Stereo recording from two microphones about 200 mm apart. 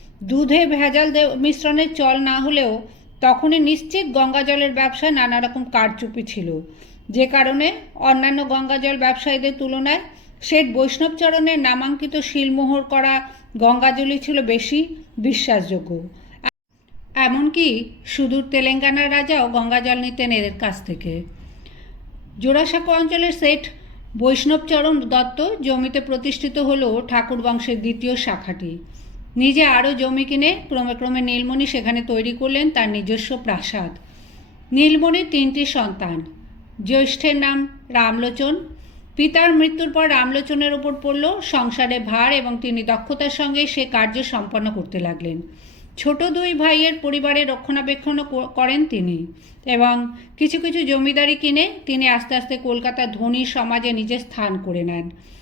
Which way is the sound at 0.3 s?
35° left (ahead or behind).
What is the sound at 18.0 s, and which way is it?
A woman's voice, 35° left (ahead or behind).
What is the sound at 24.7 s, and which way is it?
A woman's voice, 35° left (ahead or behind).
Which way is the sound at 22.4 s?
35° left (ahead or behind).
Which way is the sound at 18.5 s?
35° left (ahead or behind).